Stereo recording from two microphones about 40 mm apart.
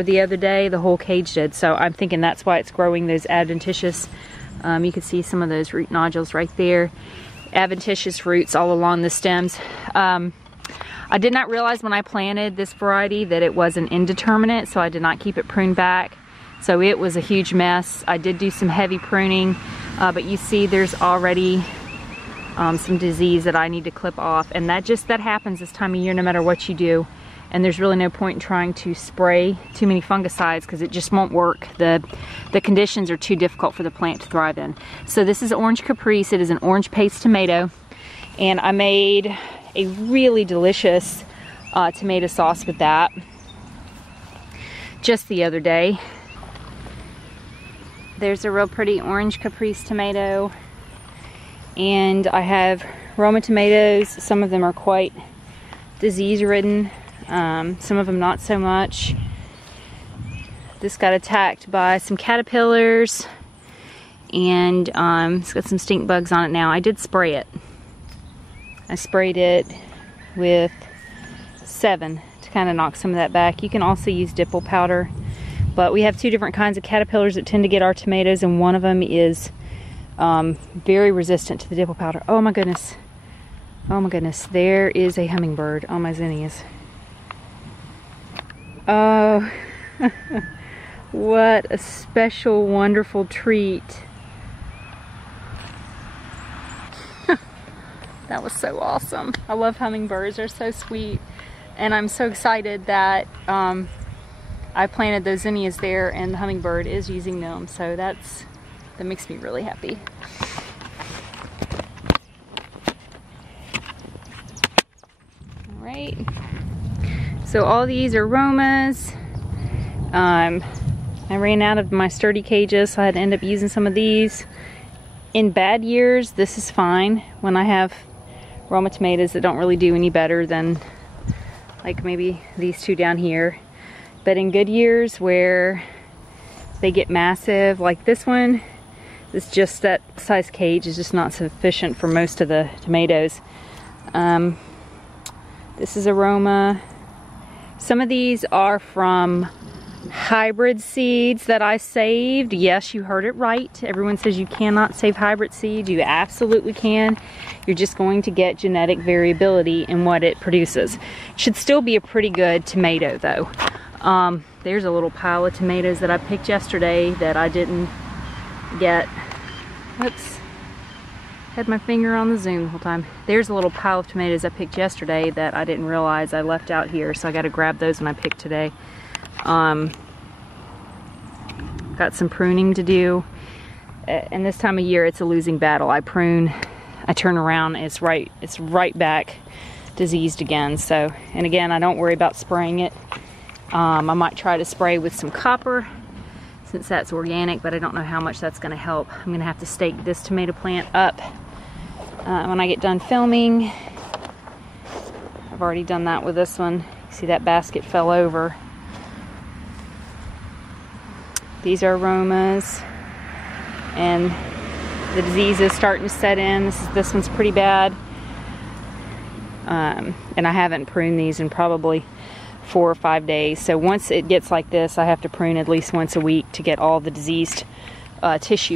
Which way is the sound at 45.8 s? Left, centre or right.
Centre.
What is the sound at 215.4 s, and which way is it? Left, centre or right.
Speech, centre.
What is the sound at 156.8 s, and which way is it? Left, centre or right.
Speech, centre.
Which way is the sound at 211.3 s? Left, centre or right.
Centre.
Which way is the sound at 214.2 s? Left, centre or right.
Centre.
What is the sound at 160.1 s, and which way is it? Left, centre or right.
Speech, centre.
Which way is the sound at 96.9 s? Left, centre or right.
Centre.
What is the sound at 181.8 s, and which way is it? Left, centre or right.
Speech, centre.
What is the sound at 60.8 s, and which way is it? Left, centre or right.
Speech, centre.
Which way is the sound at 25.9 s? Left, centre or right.
Centre.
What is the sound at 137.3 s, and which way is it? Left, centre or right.
A woman's voice, centre.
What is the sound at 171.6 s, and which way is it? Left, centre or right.
Speech, centre.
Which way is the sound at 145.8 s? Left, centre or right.
Centre.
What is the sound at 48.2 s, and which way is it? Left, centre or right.
Speech, centre.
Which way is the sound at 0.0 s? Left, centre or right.
Centre.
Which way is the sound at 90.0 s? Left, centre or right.
Centre.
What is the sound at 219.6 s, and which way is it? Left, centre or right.
Speech, centre.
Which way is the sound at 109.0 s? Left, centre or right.
Centre.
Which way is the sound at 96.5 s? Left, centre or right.
Left.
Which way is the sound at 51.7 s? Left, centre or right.
Centre.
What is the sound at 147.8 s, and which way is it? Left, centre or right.
A woman's voice, centre.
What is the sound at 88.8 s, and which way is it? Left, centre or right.
Speech, centre.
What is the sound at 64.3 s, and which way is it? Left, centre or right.
Speech, centre.